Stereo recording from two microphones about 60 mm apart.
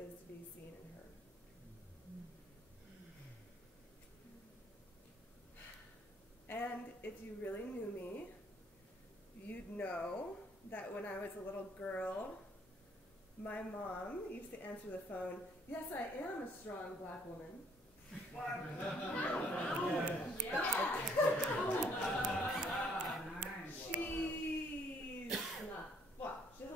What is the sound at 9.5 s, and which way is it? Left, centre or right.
Speech, left.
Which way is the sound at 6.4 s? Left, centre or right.
Left.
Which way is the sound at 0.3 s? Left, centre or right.
Left.